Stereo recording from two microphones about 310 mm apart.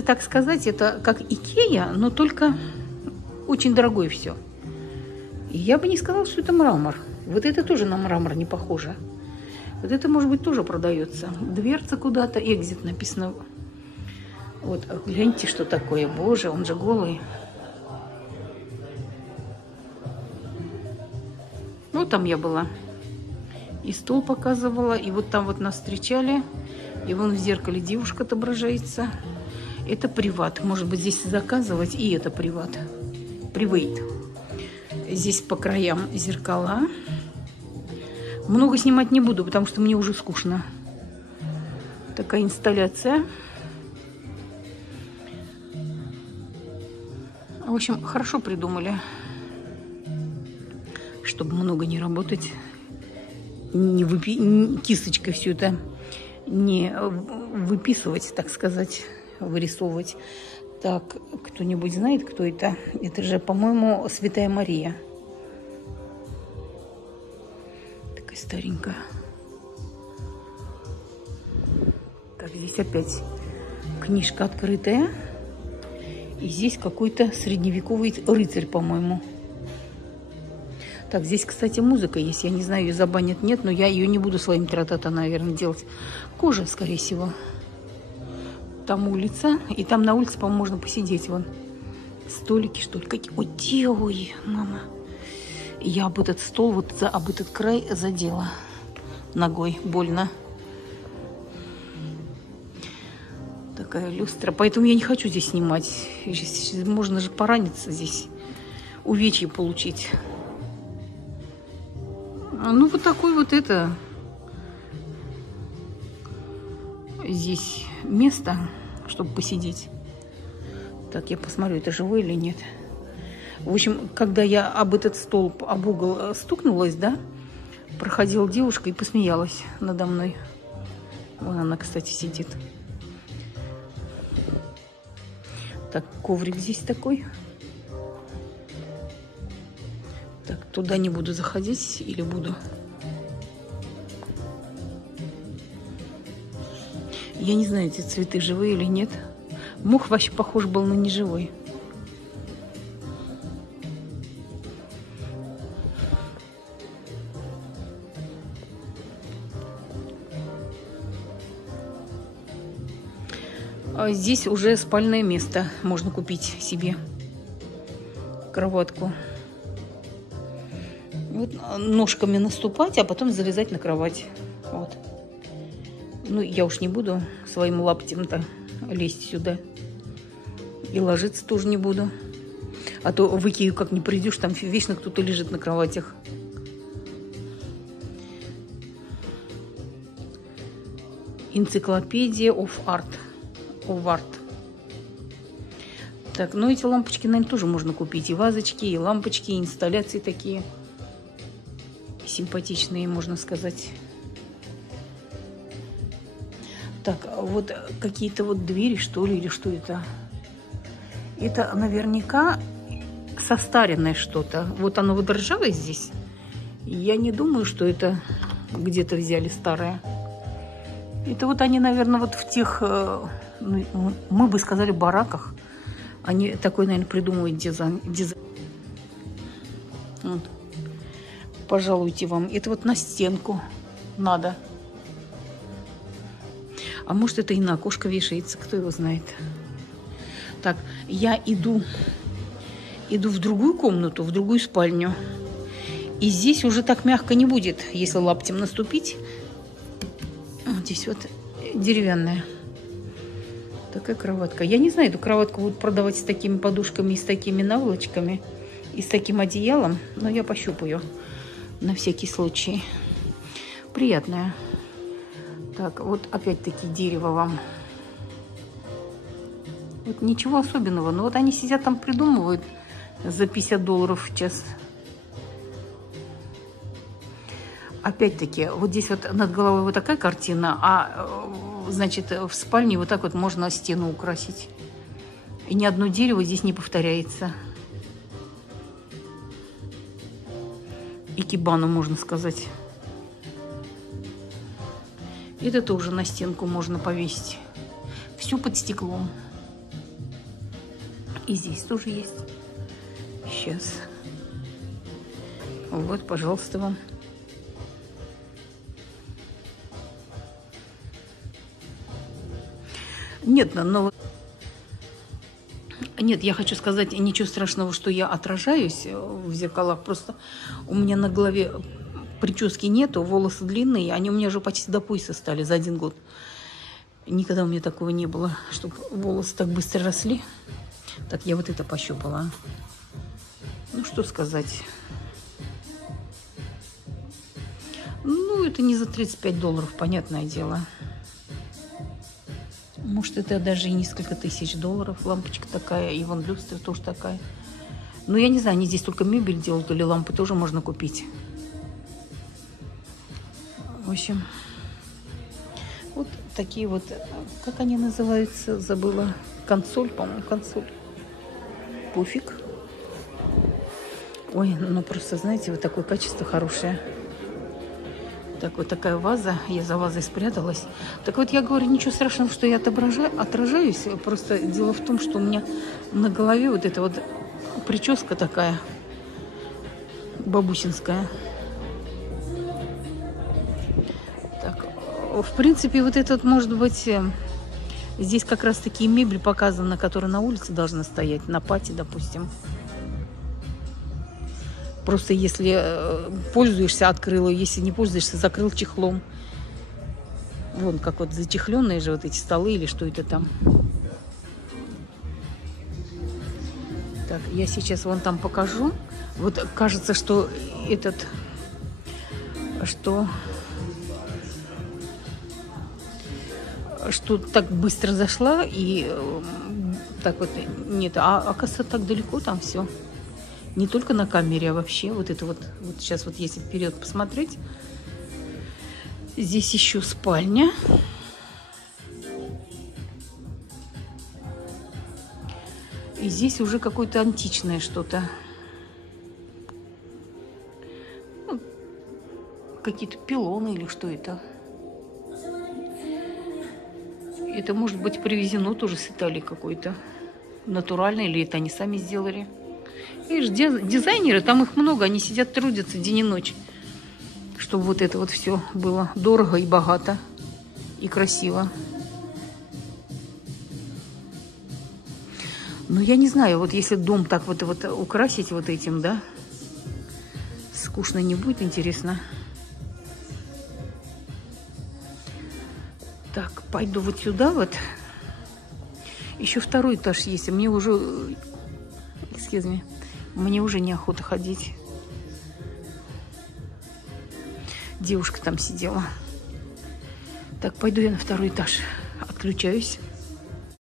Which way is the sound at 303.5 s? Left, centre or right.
Centre.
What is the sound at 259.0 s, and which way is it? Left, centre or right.
A woman's voice, centre.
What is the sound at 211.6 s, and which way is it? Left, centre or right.
A woman's voice, centre.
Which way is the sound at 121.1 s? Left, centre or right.
Centre.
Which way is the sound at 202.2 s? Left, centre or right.
Centre.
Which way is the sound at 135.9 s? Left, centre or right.
Centre.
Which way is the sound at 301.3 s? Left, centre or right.
Centre.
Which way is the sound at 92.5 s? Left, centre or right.
Centre.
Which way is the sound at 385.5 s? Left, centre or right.
Centre.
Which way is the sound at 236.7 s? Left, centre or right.
Centre.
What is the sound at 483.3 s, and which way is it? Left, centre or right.
Speech, centre.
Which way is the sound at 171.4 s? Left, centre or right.
Centre.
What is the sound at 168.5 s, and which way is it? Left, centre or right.
Speech, centre.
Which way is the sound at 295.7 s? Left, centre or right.
Centre.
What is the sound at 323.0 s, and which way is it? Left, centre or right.
Speech, centre.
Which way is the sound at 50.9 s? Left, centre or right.
Centre.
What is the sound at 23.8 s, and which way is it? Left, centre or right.
A woman's voice, centre.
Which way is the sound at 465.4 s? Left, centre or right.
Centre.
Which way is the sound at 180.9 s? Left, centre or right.
Centre.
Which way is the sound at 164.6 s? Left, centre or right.
Centre.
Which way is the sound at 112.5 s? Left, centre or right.
Centre.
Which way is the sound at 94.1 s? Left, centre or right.
Centre.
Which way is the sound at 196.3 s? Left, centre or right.
Centre.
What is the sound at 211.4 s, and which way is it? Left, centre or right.
Speech, centre.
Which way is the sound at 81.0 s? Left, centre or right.
Centre.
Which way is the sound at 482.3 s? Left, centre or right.
Centre.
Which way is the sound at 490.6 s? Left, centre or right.
Centre.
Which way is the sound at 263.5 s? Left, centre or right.
Centre.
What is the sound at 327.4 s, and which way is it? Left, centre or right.
Speech, centre.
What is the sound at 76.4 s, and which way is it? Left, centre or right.
A woman's voice, centre.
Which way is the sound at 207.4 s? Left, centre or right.
Centre.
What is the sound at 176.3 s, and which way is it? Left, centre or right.
Speech, centre.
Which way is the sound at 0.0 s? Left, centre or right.
Centre.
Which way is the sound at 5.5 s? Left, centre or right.
Centre.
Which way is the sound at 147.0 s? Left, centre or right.
Centre.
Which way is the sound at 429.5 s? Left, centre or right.
Left.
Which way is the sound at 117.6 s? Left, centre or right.
Centre.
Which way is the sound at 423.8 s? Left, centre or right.
Centre.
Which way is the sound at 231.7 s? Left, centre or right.
Centre.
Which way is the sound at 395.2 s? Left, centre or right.
Left.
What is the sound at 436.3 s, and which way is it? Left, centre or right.
Speech, centre.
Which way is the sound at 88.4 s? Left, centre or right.
Centre.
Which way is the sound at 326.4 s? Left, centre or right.
Centre.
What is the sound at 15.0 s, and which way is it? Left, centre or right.
A woman's voice, centre.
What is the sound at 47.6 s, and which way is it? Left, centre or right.
Speech, centre.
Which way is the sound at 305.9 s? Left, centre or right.
Centre.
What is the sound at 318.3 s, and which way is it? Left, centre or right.
Speech, left.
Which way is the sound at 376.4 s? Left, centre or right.
Centre.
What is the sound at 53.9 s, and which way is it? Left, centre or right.
A woman's voice, centre.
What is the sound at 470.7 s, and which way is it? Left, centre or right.
Speech, centre.